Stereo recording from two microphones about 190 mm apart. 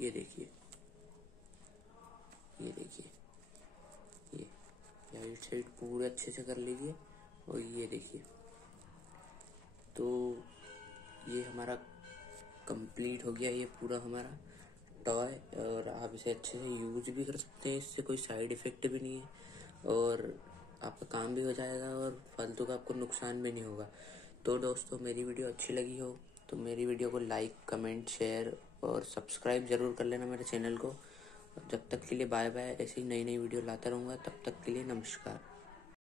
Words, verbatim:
ये देखिए, ये देखिए, ये राइट साइड पूरे अच्छे से कर लीजिए। और ये देखिए, तो ये हमारा कंप्लीट हो गया, ये पूरा हमारा टॉय। और आप इसे अच्छे से यूज भी कर सकते हैं, इससे कोई साइड इफेक्ट भी नहीं है और आपका काम भी हो जाएगा और फालतू का आपको नुकसान भी नहीं होगा। तो दोस्तों, मेरी वीडियो अच्छी लगी हो तो मेरी वीडियो को लाइक, कमेंट, शेयर और सब्सक्राइब ज़रूर कर लेना मेरे चैनल को। जब तक के लिए बाय बाय। ऐसी नई नई वीडियो लाता रहूँगा, तब तक के लिए नमस्कार।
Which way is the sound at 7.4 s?
15° right (ahead or behind).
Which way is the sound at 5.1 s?
15° right (ahead or behind).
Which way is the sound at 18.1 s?
25° right (ahead or behind).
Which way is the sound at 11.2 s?
15° right (ahead or behind).